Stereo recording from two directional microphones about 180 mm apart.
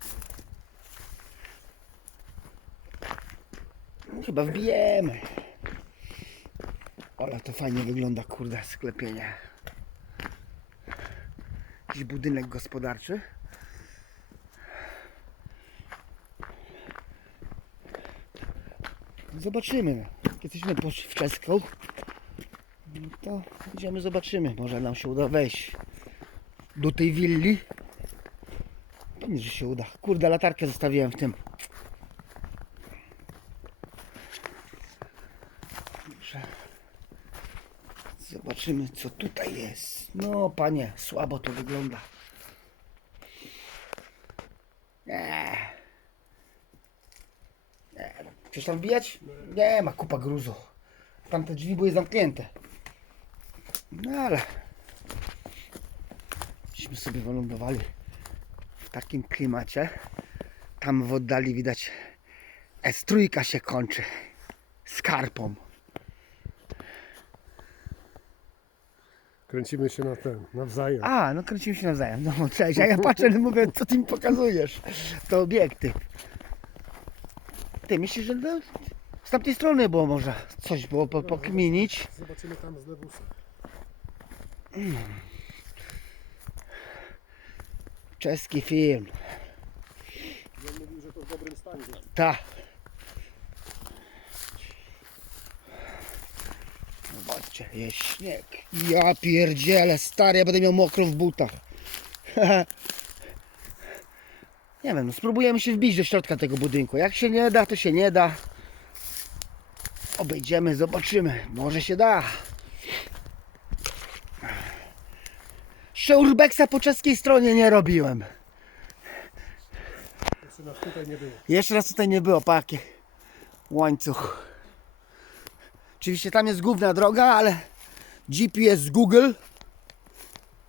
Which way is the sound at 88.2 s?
35° right (ahead or behind).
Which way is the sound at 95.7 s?
20° right (ahead or behind).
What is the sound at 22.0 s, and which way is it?
Walk, 40° right (ahead or behind).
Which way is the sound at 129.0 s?
10° left (ahead or behind).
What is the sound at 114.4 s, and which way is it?
Dog, 20° right (ahead or behind).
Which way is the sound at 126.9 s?
25° left (ahead or behind).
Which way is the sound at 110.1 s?
25° right (ahead or behind).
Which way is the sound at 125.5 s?
30° left (ahead or behind).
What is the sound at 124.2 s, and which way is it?
Speech, centre (ahead or behind).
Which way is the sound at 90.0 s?
35° right (ahead or behind).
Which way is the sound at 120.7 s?
15° left (ahead or behind).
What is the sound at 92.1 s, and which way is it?
Speech, 30° right (ahead or behind).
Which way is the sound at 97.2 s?
5° right (ahead or behind).